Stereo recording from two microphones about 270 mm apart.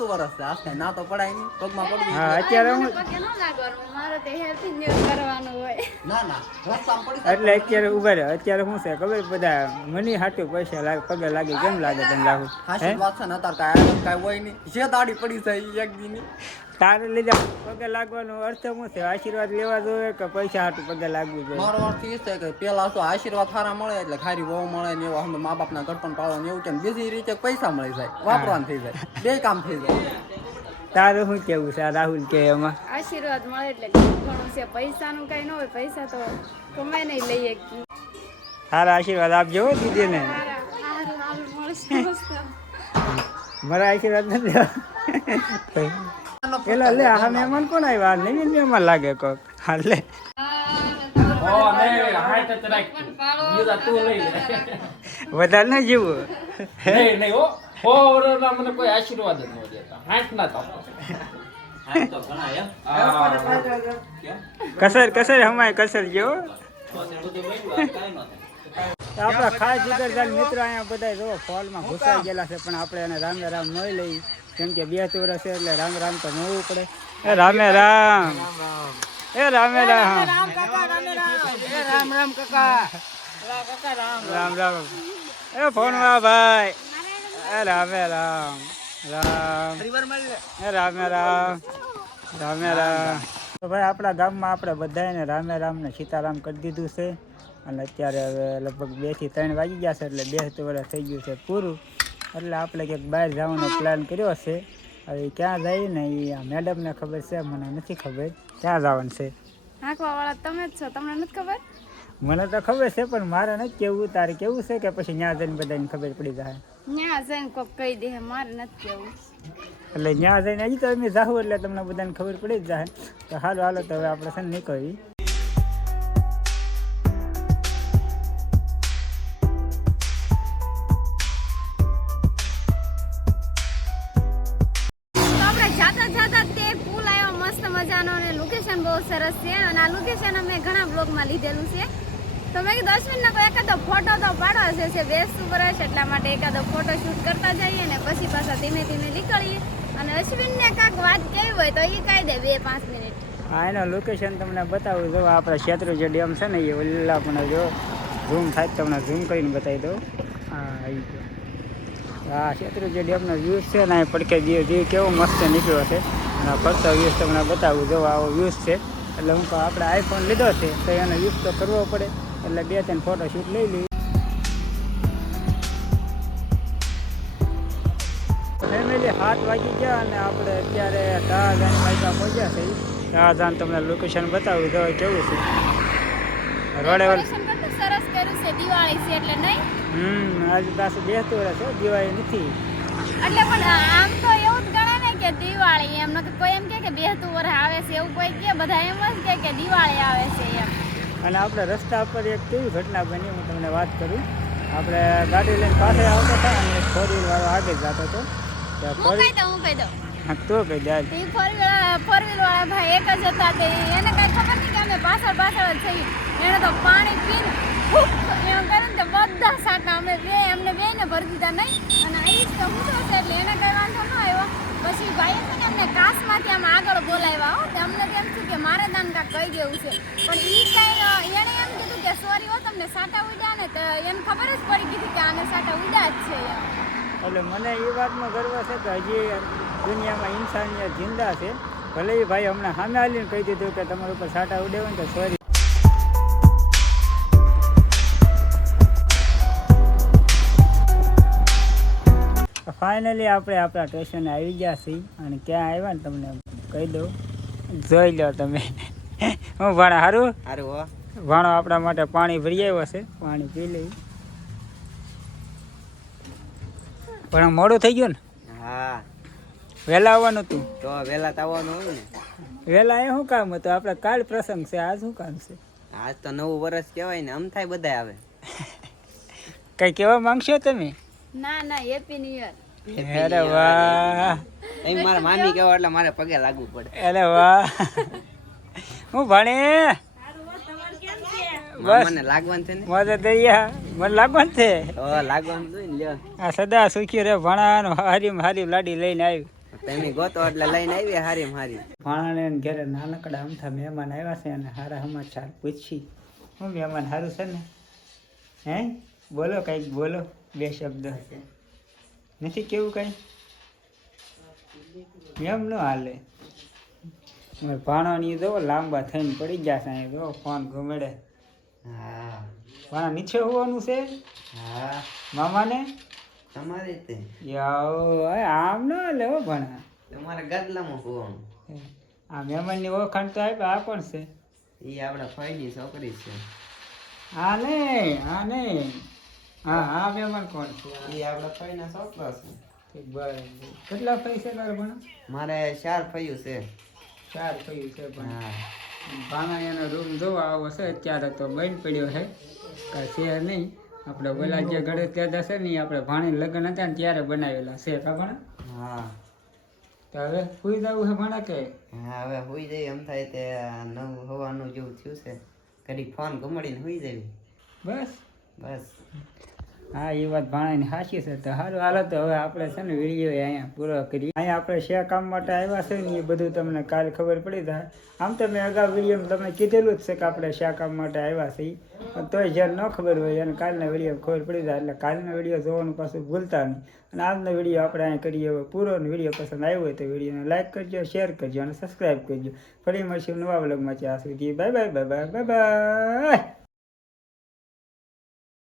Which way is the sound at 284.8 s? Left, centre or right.
Left.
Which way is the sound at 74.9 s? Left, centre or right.
Centre.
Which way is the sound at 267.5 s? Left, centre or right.
Centre.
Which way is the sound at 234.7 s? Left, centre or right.
Centre.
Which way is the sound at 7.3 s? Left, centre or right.
Centre.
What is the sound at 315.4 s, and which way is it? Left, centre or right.
Speech, centre.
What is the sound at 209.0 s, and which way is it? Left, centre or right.
Speech, left.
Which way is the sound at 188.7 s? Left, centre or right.
Centre.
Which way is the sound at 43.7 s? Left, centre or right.
Centre.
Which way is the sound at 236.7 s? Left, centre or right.
Left.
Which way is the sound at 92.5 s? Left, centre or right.
Centre.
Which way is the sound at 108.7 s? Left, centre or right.
Centre.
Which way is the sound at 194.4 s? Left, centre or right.
Centre.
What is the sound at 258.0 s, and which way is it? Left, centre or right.
Speech, centre.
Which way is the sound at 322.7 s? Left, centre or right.
Centre.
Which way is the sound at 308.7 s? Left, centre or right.
Centre.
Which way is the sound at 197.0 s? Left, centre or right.
Centre.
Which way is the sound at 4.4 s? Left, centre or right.
Centre.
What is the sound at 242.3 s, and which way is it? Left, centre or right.
Speech, centre.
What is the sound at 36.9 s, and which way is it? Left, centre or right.
Speech, centre.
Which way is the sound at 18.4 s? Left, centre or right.
Centre.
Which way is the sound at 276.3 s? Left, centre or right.
Centre.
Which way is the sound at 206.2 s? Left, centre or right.
Centre.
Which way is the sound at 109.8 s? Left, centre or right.
Centre.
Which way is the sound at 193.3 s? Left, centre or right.
Centre.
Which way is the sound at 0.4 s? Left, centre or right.
Centre.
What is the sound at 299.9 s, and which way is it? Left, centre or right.
Speech, centre.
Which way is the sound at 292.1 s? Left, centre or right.
Left.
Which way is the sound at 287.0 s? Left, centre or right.
Centre.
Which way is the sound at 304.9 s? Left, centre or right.
Centre.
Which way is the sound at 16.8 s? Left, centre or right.
Left.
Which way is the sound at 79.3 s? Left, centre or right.
Centre.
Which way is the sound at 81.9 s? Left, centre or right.
Centre.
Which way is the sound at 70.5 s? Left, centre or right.
Centre.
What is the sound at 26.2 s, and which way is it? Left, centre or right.
Speech, centre.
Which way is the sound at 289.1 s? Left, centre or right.
Centre.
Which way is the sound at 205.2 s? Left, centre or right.
Left.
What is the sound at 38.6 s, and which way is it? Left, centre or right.
Speech, centre.